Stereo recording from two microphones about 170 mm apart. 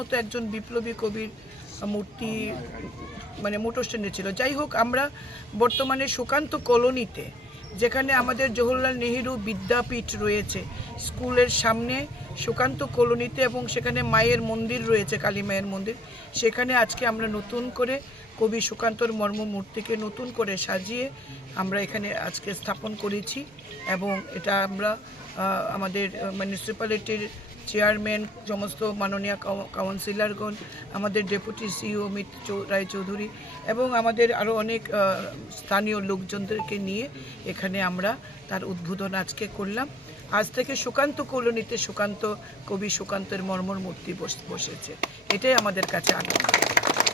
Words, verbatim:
তো একজন বিপ্লবী কবির মূর্তি মানে মোটর স্ট্যান্ডে ছিল। যাই হোক, আমরা বর্তমানে সুকান্ত কলোনিতে, যেখানে আমাদের জওহরলাল নেহেরু বিদ্যাপীঠ রয়েছে, স্কুলের সামনে সুকান্ত কলোনিতে, এবং সেখানে মায়ের মন্দির রয়েছে, কালী মায়ের মন্দির, সেখানে আজকে আমরা নতুন করে কবি সুকান্তর মর্ম মূর্তিকে নতুন করে সাজিয়ে আমরা এখানে আজকে স্থাপন করেছি। এবং এটা আমরা আমাদের মিউনিসিপ্যালিটির চেয়ারম্যান, সমস্ত মাননীয় কাউন্সিলরগণ, আমাদের ডেপুটি সিইও অমিত রায়চৌধুরী এবং আমাদের আরও অনেক স্থানীয় লোকজনদেরকে নিয়ে এখানে আমরা তার উদ্বোধন আজকে করলাম। আজ থেকে সুকান্ত কলোনিতে সুকান্ত কবি সুকান্তের মর্মর মূর্তি বসেছে, এটাই আমাদের কাছে আনন্দ।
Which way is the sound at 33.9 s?
30° left (ahead or behind).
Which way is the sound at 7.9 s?
15° left (ahead or behind).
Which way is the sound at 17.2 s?
10° left (ahead or behind).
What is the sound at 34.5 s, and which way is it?
Speech, 10° left (ahead or behind).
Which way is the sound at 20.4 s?
10° left (ahead or behind).